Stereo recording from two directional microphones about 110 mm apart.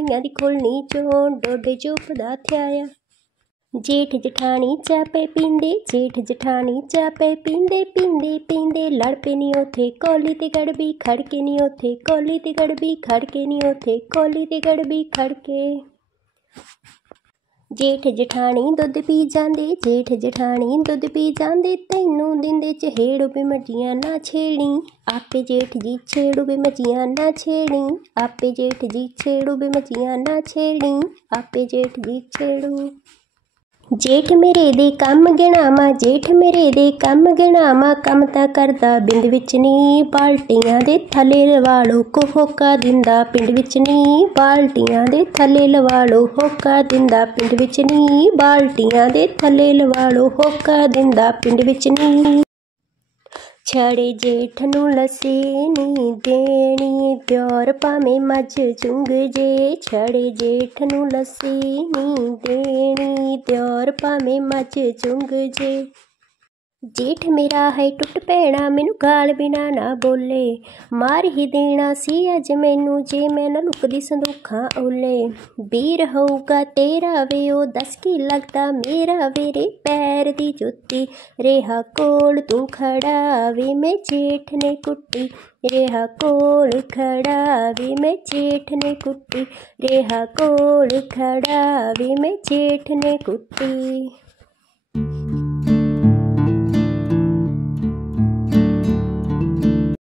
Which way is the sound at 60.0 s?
35° right (ahead or behind).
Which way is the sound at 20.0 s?
30° right (ahead or behind).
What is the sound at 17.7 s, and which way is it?
Speech, 45° right (ahead or behind).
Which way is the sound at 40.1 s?
40° right (ahead or behind).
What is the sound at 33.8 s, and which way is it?
A woman's voice, 40° right (ahead or behind).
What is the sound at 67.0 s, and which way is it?
Speech, 25° right (ahead or behind).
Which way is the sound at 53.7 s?
45° right (ahead or behind).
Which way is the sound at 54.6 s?
30° right (ahead or behind).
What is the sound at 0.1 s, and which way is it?
Speech, 35° right (ahead or behind).